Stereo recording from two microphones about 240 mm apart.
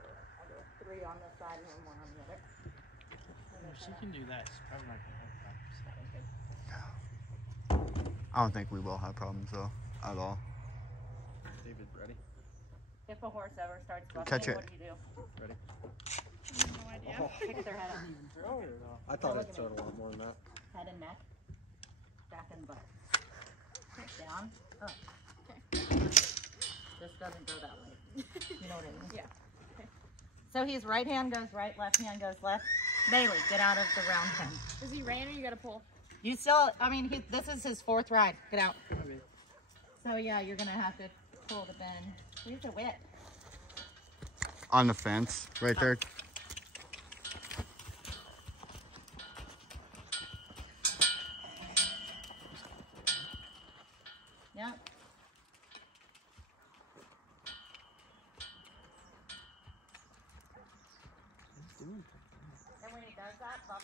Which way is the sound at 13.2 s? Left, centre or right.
Centre.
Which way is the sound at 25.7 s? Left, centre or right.
Left.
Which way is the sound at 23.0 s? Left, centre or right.
Left.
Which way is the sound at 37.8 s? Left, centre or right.
Left.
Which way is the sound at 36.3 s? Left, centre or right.
Left.